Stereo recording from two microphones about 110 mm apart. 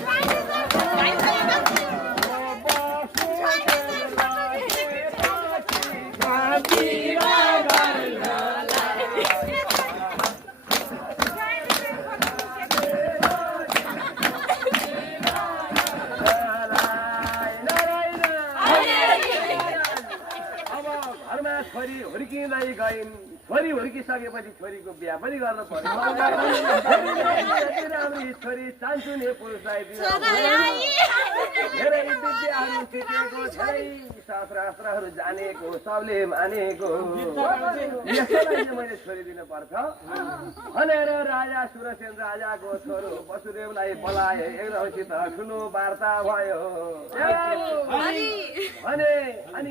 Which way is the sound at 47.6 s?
5° left (ahead or behind).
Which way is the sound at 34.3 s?
30° right (ahead or behind).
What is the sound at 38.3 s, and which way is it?
Speech, centre (ahead or behind).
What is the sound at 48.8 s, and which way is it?
Speech, 20° right (ahead or behind).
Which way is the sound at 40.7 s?
30° right (ahead or behind).